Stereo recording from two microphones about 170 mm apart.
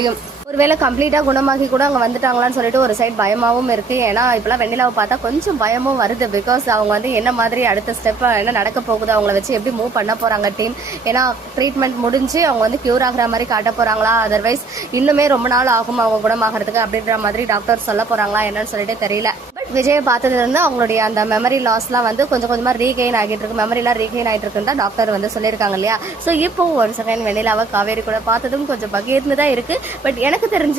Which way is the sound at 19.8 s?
15° right (ahead or behind).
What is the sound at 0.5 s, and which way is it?
A woman's voice, 15° right (ahead or behind).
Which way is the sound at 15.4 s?
15° right (ahead or behind).